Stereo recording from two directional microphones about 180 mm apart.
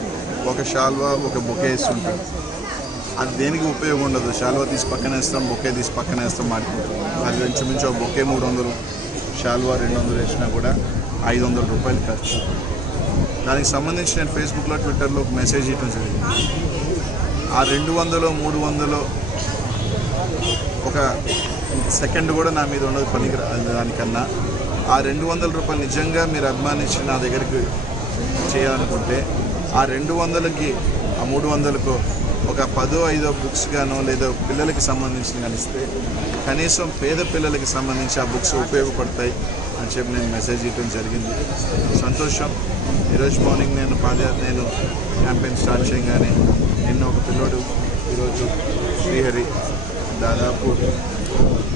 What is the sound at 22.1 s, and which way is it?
Speech, 5° right (ahead or behind).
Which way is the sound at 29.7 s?
5° right (ahead or behind).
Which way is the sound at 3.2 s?
Centre (ahead or behind).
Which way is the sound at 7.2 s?
20° right (ahead or behind).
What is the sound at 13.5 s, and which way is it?
Speech, 5° right (ahead or behind).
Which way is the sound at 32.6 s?
Centre (ahead or behind).